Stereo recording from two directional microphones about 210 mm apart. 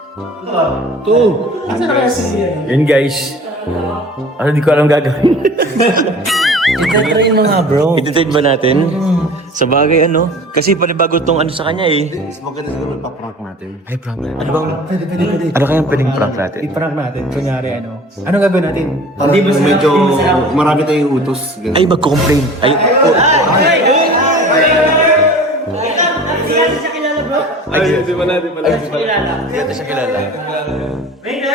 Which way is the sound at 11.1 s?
35° right (ahead or behind).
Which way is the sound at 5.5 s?
40° right (ahead or behind).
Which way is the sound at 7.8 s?
20° right (ahead or behind).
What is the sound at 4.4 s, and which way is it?
A man's voice, 5° right (ahead or behind).